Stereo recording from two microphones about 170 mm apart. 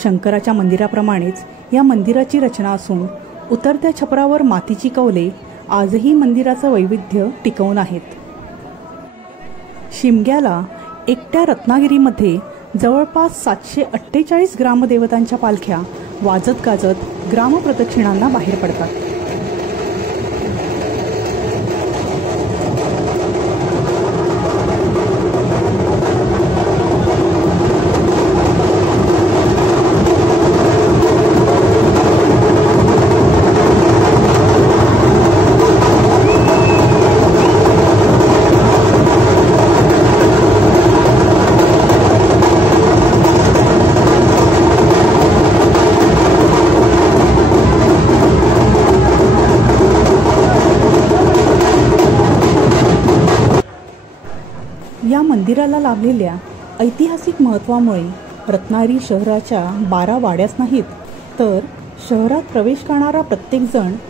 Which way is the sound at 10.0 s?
55° right (ahead or behind).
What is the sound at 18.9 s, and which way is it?
Vehicle, 60° right (ahead or behind).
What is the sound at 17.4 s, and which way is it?
A woman's voice, 60° right (ahead or behind).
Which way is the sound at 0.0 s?
55° right (ahead or behind).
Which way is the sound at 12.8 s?
55° right (ahead or behind).